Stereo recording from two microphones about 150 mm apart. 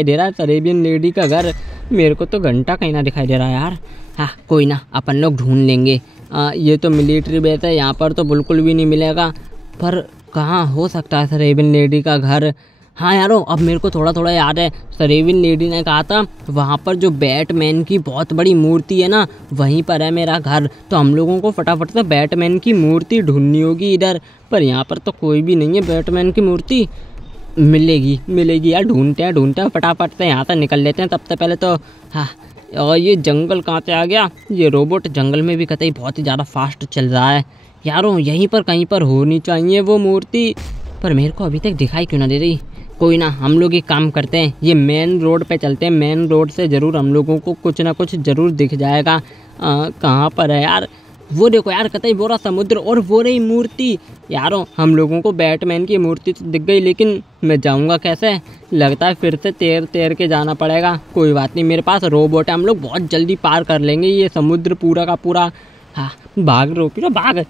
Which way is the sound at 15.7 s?
40° right (ahead or behind).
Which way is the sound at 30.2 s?
40° right (ahead or behind).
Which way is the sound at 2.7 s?
45° right (ahead or behind).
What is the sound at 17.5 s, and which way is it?
Speech, centre (ahead or behind).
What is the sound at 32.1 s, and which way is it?
Speech, 35° right (ahead or behind).